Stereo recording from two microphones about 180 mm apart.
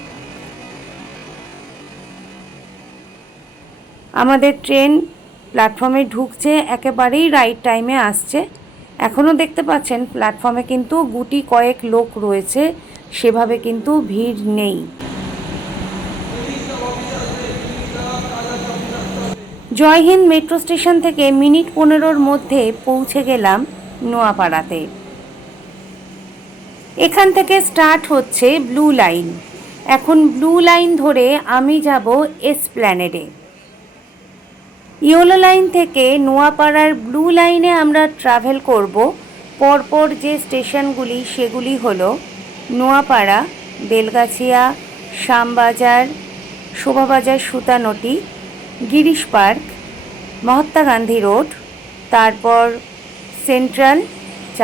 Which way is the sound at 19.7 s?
10° right (ahead or behind).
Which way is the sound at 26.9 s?
10° right (ahead or behind).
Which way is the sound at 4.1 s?
5° right (ahead or behind).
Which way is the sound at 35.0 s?
10° right (ahead or behind).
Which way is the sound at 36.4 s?
5° right (ahead or behind).